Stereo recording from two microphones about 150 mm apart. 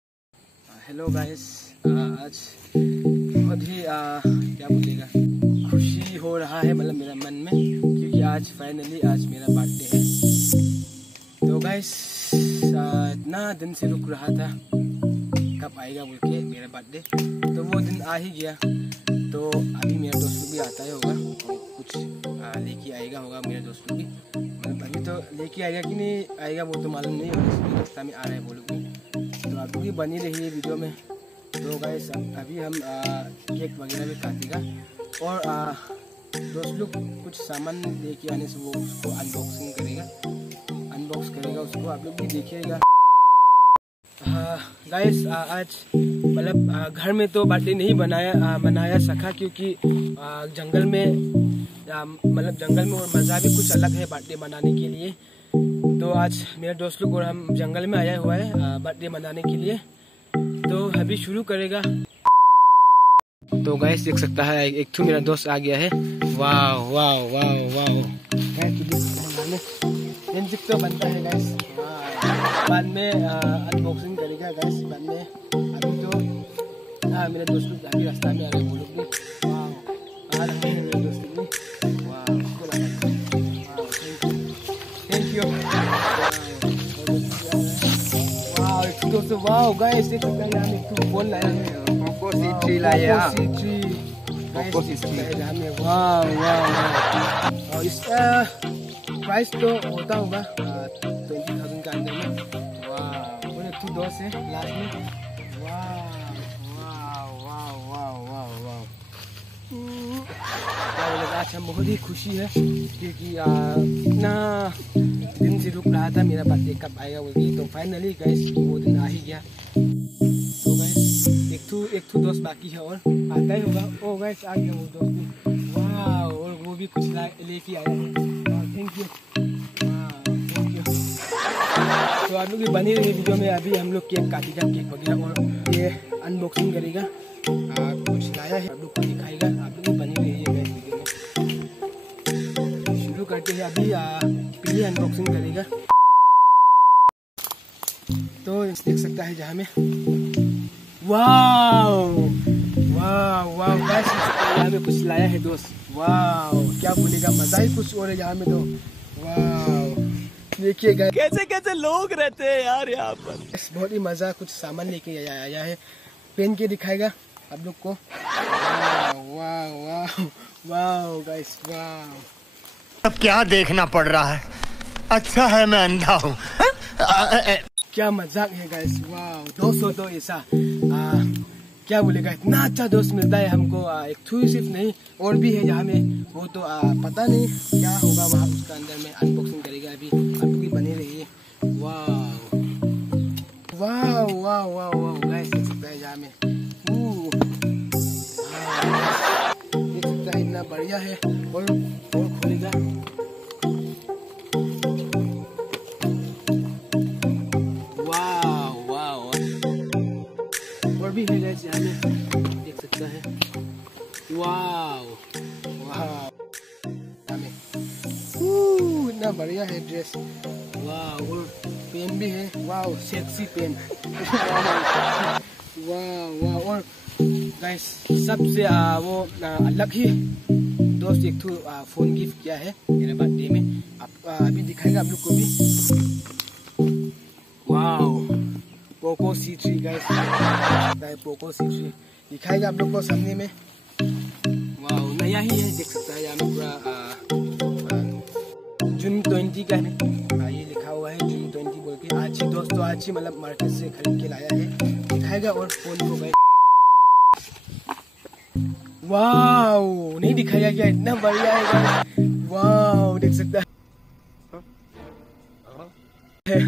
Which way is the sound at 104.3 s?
Centre (ahead or behind).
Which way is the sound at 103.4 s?
Centre (ahead or behind).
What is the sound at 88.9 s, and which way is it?
Speech, centre (ahead or behind).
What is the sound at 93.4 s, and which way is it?
Speech, 15° right (ahead or behind).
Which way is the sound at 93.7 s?
Centre (ahead or behind).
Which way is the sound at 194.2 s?
5° right (ahead or behind).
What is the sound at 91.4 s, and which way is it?
Speech, centre (ahead or behind).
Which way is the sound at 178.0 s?
10° right (ahead or behind).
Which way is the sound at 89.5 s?
20° right (ahead or behind).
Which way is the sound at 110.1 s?
Centre (ahead or behind).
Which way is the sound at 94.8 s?
Centre (ahead or behind).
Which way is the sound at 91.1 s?
20° right (ahead or behind).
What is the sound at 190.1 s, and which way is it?
Music, centre (ahead or behind).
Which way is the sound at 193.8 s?
10° right (ahead or behind).